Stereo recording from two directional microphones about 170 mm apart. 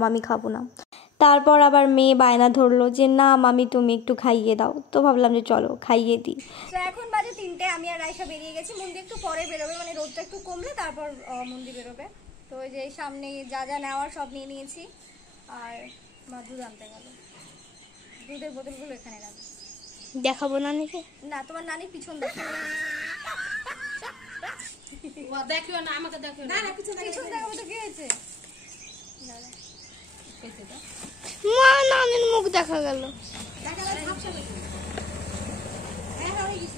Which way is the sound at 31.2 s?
Centre (ahead or behind).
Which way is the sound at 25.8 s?
90° right.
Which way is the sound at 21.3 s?
Centre (ahead or behind).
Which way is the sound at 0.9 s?
35° left (ahead or behind).